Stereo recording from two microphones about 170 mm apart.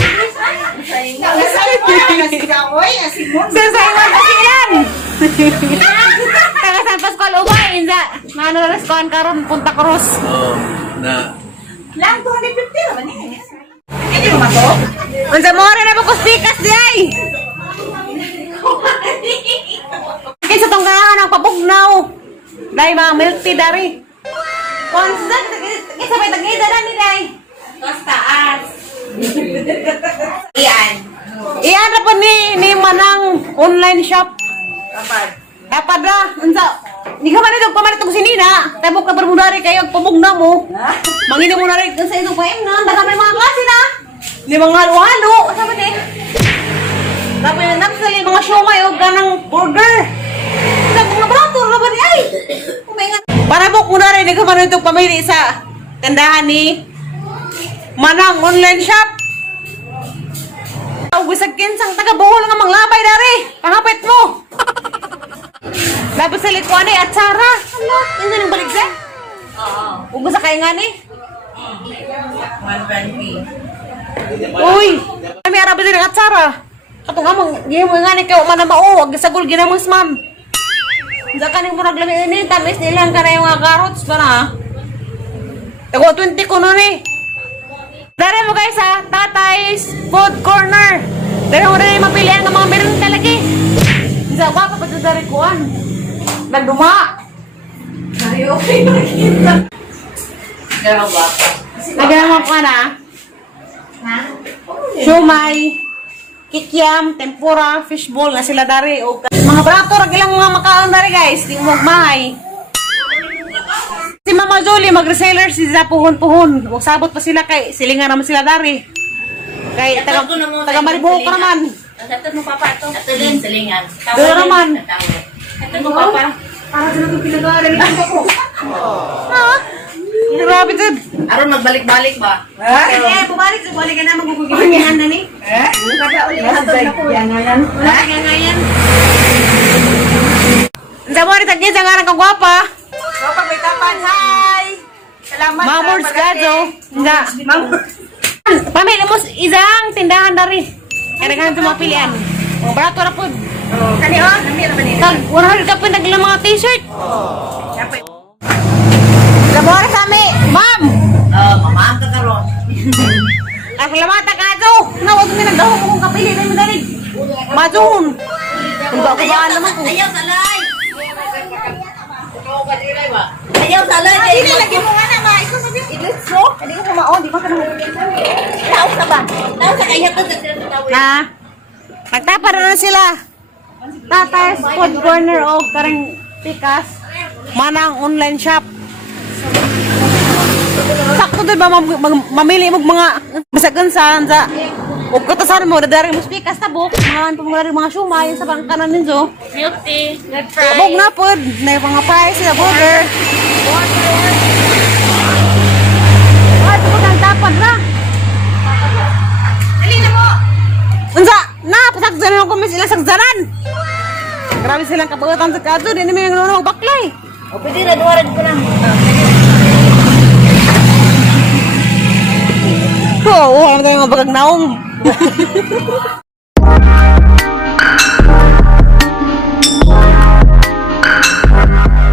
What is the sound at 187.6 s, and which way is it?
A man's voice, 10° right (ahead or behind).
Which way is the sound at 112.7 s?
Centre (ahead or behind).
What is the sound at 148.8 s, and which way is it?
A woman's voice, 10° right (ahead or behind).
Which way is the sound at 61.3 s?
5° right (ahead or behind).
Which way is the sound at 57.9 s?
5° left (ahead or behind).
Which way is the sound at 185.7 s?
5° right (ahead or behind).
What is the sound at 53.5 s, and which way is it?
Speech, 5° right (ahead or behind).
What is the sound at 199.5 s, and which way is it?
A woman's voice, 30° left (ahead or behind).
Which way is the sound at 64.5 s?
Centre (ahead or behind).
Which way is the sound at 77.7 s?
Centre (ahead or behind).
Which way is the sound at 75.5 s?
10° right (ahead or behind).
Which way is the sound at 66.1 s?
Centre (ahead or behind).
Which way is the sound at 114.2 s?
10° right (ahead or behind).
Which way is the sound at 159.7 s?
20° left (ahead or behind).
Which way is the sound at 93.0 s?
5° right (ahead or behind).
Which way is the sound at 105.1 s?
Centre (ahead or behind).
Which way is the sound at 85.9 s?
Centre (ahead or behind).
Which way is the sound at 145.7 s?
10° right (ahead or behind).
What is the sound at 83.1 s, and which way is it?
Speech, centre (ahead or behind).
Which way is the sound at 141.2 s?
5° left (ahead or behind).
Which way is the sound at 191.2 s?
5° right (ahead or behind).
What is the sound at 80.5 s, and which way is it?
Music, centre (ahead or behind).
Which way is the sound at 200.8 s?
10° right (ahead or behind).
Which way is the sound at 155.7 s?
5° right (ahead or behind).